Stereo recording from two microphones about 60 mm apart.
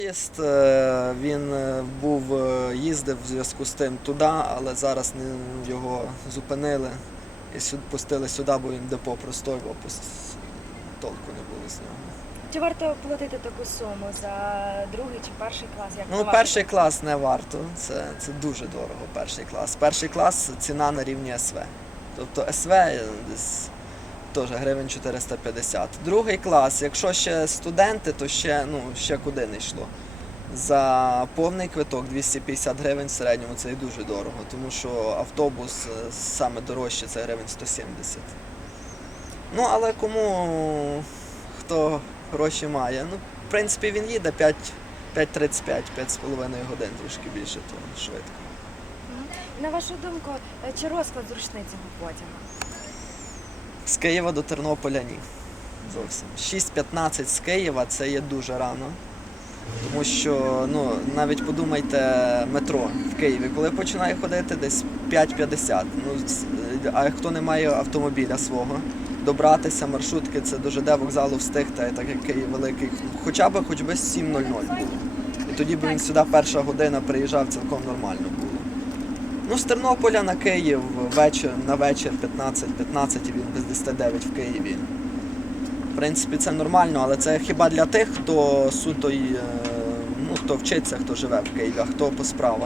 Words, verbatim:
Заїзд, він був, їздив в зв'язку з тим туди, але зараз його зупинили і пустили сюди, бо він депо простоював, толку не було з нього. Чи варто платити таку суму за другий чи перший клас? Як ну, перший клас не варто, це, це дуже дорого, перший клас. Перший клас ціна на рівні ес ве. Тобто ес ве десь теж гривень чотириста п'ятдесят. Другий клас, якщо ще студенти, то ще, ну, ще куди не йшло. За повний квиток двісті п'ятдесят гривень в середньому це і дуже дорого, тому що автобус саме дорожче це гривень сто сімдесят. Ну, але кому, хто гроші має, ну, в принципі, він їде п'ять тридцять п'ять, п'ять з половиною годин, трошки більше, то швидко. На вашу думку, чи розклад зручний цього потягу? З Києва до Тернополя ні. Зовсім. шість п'ятнадцять з Києва це є дуже рано. Тому що, ну, навіть подумайте, метро в Києві, коли починає ходити, десь п'ять п'ятдесят. Ну, а хто не має автомобіля свого, добратися, маршрутки, це до ЖД вокзалу встигти, так як Київ великий, хоча б хоч би сім нуль нуль було. І тоді б він сюди перша година приїжджав, цілком нормально було. Ну, з Тернополя на Київ вечір, на вечір п'ятнадцять п'ятнадцять і він без десяти дев'ять в Києві. В принципі, це нормально, але це хіба для тих, хто суто, ну, хто вчиться, хто живе в Києві, а хто по справах.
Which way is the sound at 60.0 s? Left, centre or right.
Centre.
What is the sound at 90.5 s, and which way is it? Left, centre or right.
Speech, centre.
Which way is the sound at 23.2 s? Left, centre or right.
Centre.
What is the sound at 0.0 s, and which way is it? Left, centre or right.
Speech, centre.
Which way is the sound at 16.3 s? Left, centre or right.
Centre.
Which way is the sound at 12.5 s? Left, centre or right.
Right.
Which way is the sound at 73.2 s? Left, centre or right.
Centre.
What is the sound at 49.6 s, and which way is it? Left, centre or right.
Speech, right.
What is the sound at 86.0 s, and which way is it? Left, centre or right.
Speech, centre.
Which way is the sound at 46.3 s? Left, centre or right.
Centre.